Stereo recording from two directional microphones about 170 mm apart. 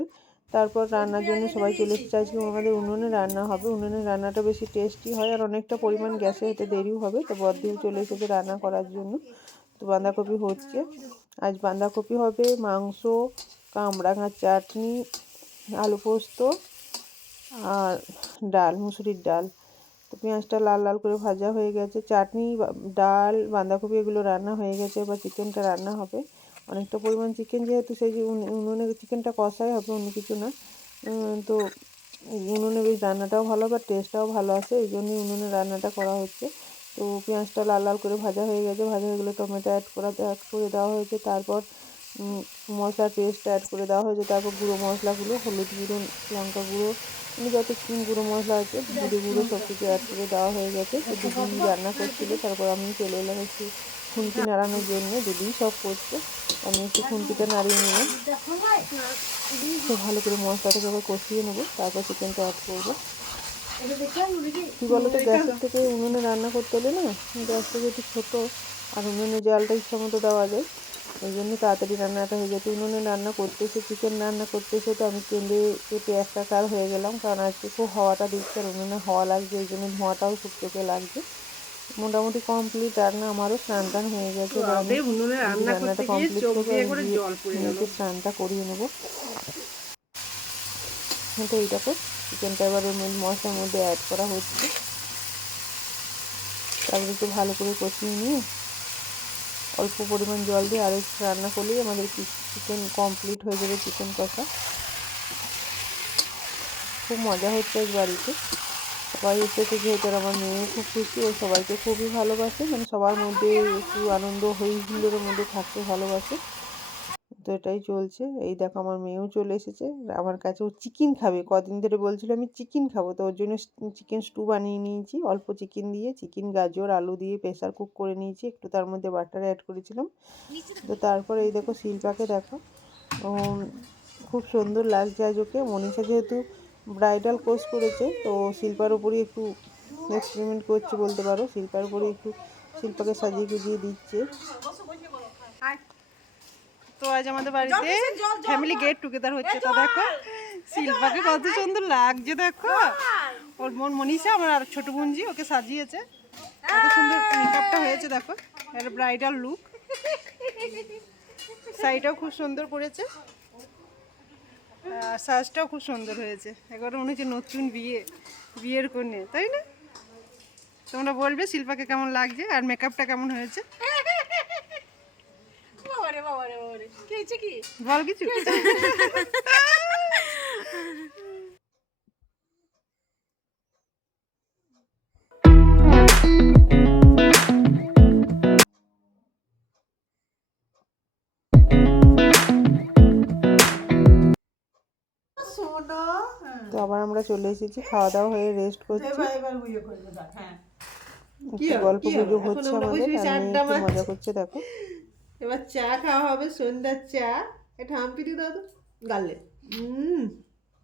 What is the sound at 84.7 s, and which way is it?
Speech, 5° left (ahead or behind).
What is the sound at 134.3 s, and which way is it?
Speech, 15° right (ahead or behind).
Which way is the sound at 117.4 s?
15° right (ahead or behind).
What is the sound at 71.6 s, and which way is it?
Speech, 15° right (ahead or behind).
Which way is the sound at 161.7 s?
15° left (ahead or behind).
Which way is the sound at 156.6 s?
15° right (ahead or behind).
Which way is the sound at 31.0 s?
20° right (ahead or behind).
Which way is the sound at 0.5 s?
10° right (ahead or behind).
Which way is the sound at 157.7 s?
20° left (ahead or behind).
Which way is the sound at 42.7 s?
15° right (ahead or behind).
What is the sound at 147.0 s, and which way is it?
A woman's voice, 5° left (ahead or behind).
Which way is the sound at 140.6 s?
20° right (ahead or behind).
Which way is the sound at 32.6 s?
20° right (ahead or behind).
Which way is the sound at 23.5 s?
15° right (ahead or behind).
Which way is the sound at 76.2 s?
10° right (ahead or behind).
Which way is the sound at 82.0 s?
15° right (ahead or behind).